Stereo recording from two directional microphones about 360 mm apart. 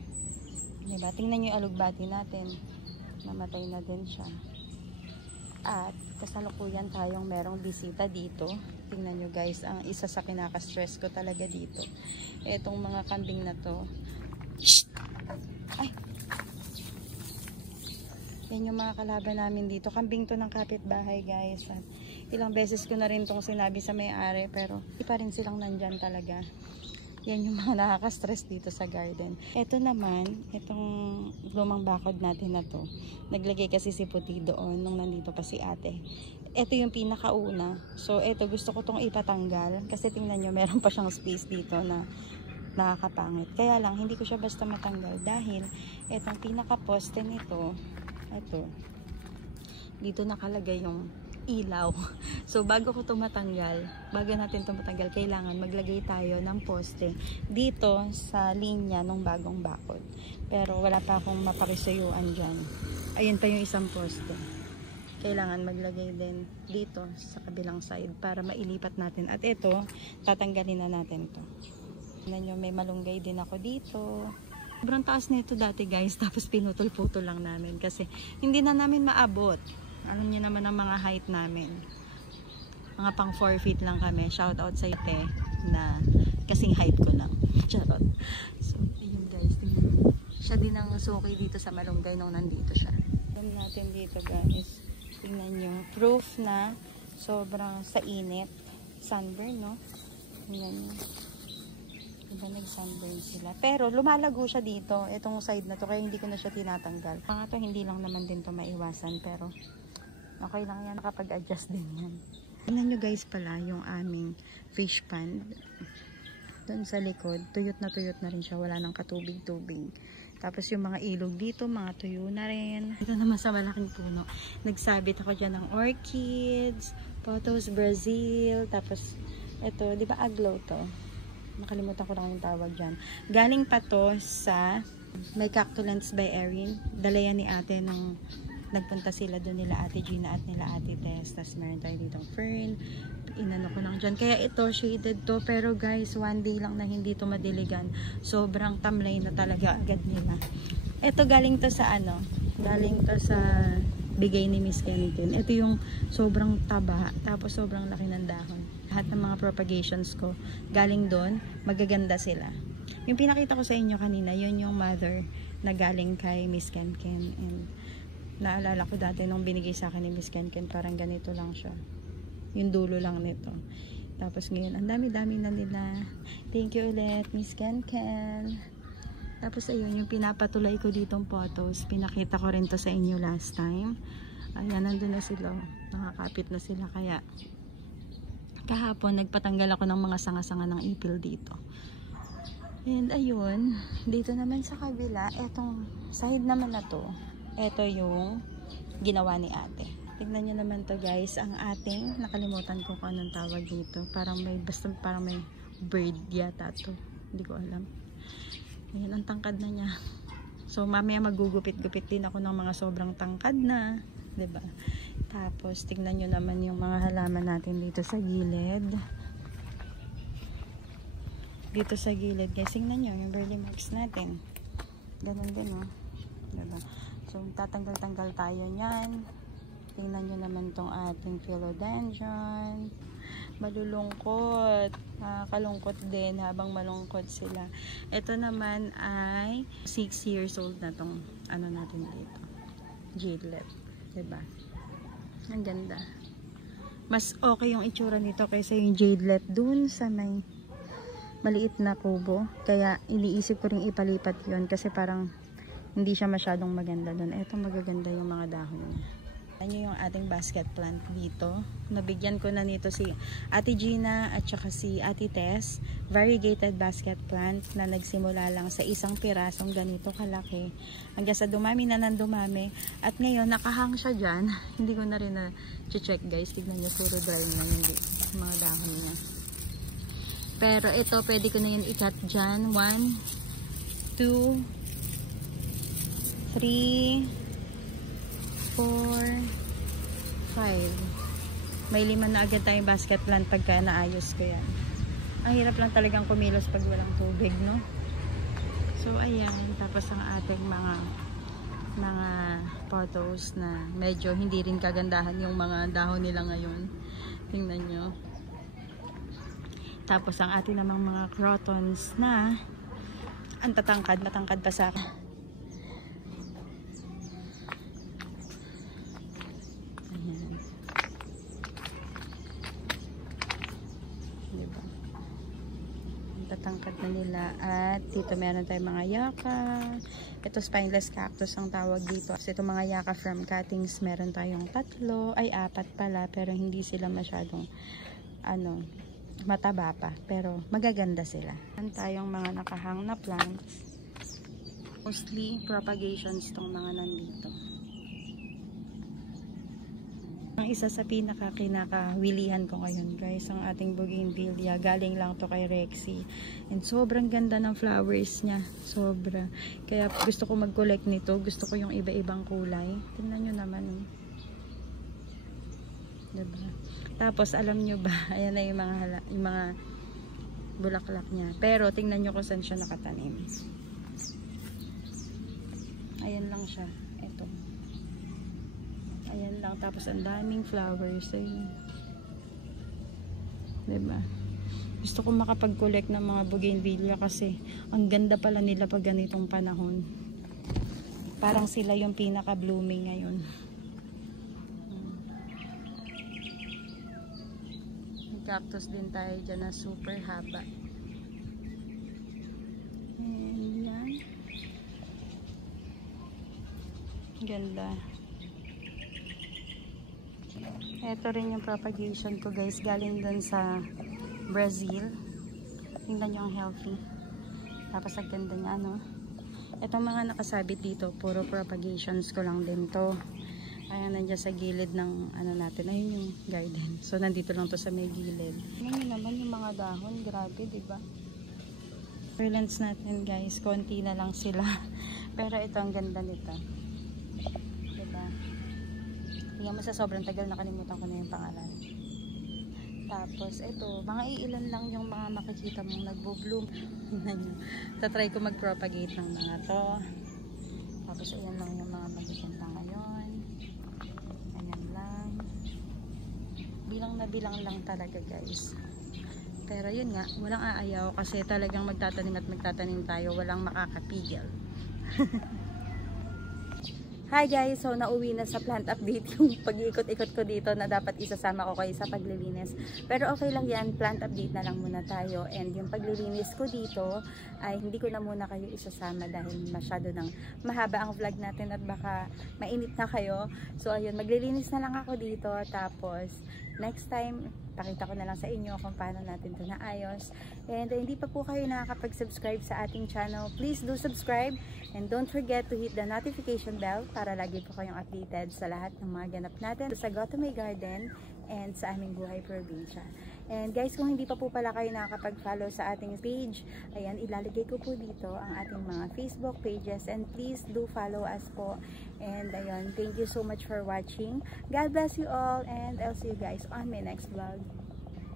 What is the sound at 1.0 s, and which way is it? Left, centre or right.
A woman's voice, centre.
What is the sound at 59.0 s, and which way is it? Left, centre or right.
Speech, right.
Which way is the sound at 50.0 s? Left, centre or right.
Centre.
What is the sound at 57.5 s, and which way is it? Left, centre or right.
Speech, centre.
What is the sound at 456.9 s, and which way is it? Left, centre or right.
Speech, centre.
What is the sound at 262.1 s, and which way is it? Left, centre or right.
Speech, centre.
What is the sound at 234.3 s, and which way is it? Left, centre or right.
Speech, centre.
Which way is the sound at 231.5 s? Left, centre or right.
Centre.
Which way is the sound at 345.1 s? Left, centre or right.
Centre.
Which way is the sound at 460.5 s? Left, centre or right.
Centre.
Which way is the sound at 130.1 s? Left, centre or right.
Right.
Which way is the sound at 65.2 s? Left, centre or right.
Centre.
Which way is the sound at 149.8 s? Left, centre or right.
Right.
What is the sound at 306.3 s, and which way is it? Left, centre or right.
A woman's voice, centre.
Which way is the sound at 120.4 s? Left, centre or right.
Centre.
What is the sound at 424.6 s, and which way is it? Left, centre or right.
Speech, centre.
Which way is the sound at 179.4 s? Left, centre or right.
Centre.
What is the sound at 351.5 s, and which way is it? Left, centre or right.
A woman's voice, centre.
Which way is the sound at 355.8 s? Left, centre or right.
Centre.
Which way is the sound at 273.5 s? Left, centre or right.
Centre.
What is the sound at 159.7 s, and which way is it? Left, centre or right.
Speech, centre.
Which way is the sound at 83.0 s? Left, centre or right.
Centre.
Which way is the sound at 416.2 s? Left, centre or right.
Centre.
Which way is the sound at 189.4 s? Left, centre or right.
Centre.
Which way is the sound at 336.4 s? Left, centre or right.
Right.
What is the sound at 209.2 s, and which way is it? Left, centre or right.
A woman's voice, centre.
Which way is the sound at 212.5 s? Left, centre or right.
Centre.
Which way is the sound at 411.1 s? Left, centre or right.
Centre.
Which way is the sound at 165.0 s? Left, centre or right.
Right.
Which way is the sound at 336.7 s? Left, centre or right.
Centre.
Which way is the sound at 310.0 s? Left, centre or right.
Centre.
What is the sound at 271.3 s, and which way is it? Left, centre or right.
Speech, centre.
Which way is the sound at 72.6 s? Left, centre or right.
Centre.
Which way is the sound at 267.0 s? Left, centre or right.
Right.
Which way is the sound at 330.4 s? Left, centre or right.
Centre.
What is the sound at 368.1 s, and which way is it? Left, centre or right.
Speech, centre.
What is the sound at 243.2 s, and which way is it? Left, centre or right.
Speech, centre.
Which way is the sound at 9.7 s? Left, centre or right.
Centre.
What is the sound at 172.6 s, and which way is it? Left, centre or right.
A woman's voice, centre.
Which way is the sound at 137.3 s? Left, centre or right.
Right.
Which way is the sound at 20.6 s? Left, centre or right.
Right.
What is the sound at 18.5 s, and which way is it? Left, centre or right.
A woman's voice, centre.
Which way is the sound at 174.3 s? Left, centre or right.
Centre.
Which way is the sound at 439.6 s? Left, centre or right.
Centre.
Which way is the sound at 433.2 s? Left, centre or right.
Centre.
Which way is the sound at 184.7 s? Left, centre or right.
Centre.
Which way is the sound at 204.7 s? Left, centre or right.
Centre.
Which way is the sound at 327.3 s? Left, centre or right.
Centre.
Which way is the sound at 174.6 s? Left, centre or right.
Right.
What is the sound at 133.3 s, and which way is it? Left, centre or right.
A woman's voice, centre.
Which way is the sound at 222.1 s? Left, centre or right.
Right.